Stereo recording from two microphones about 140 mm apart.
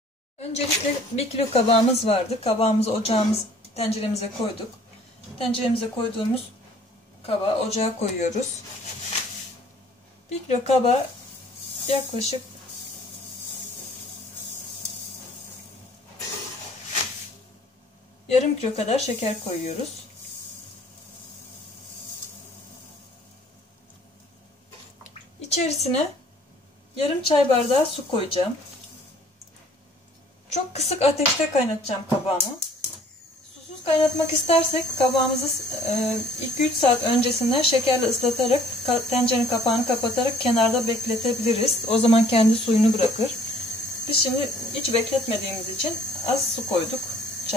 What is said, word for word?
Öncelikle bir kilo kabağımız vardı. Kabağımızı ocağımız tenceremize koyduk. Tenceremize koyduğumuz kabağı ocağa koyuyoruz. Bir kilo kabağı yaklaşık yarım kilo kadar şeker koyuyoruz. İçerisine yarım çay bardağı su koyacağım. Çok kısık ateşte kaynatacağım kabağımı. Susuz kaynatmak istersek kabağımızı iki üç saat öncesinden şekerle ıslatarak tencerenin kapağını kapatarak kenarda bekletebiliriz. O zaman kendi suyunu bırakır. Biz şimdi hiç bekletmediğimiz için az su koyduk.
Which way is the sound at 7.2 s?
50° left (ahead or behind).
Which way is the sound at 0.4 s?
50° left (ahead or behind).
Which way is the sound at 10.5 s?
50° left (ahead or behind).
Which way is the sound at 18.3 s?
50° left (ahead or behind).